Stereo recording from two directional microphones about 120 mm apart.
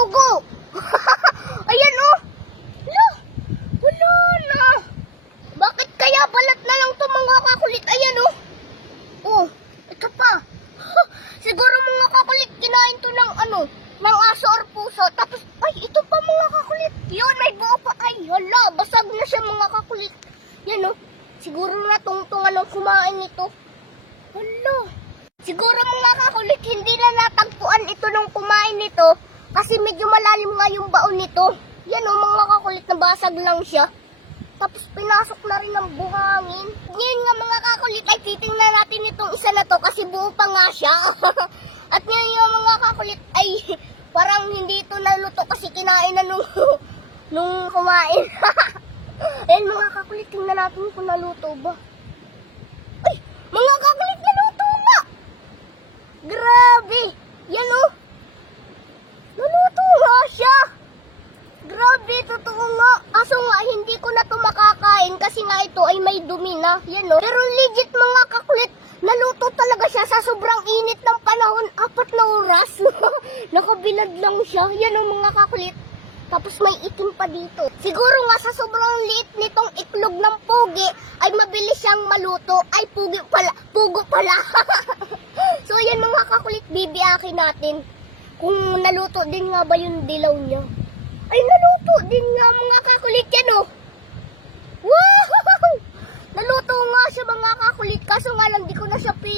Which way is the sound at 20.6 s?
60° right (ahead or behind).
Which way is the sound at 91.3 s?
90° right.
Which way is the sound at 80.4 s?
25° right (ahead or behind).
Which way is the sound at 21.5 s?
55° right (ahead or behind).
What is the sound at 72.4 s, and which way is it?
Speech, 60° right (ahead or behind).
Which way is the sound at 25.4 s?
90° right.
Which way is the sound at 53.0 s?
40° right (ahead or behind).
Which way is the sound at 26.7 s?
30° right (ahead or behind).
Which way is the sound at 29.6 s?
25° right (ahead or behind).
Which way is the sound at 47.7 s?
15° right (ahead or behind).